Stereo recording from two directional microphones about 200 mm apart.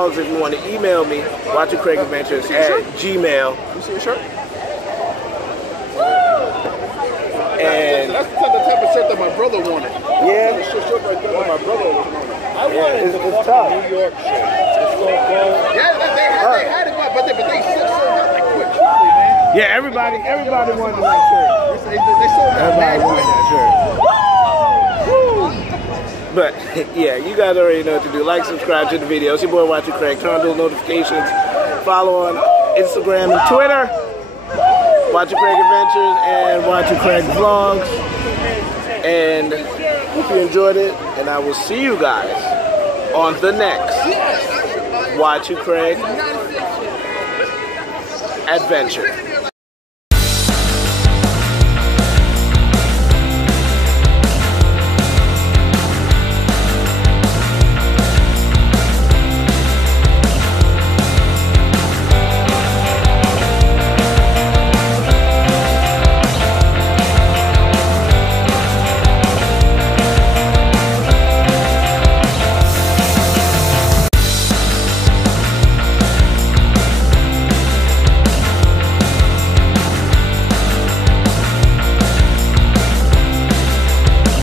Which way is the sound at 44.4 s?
50° left (ahead or behind).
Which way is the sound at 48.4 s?
Centre (ahead or behind).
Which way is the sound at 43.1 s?
Centre (ahead or behind).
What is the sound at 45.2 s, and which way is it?
A man's voice, 5° right (ahead or behind).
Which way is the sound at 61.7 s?
Centre (ahead or behind).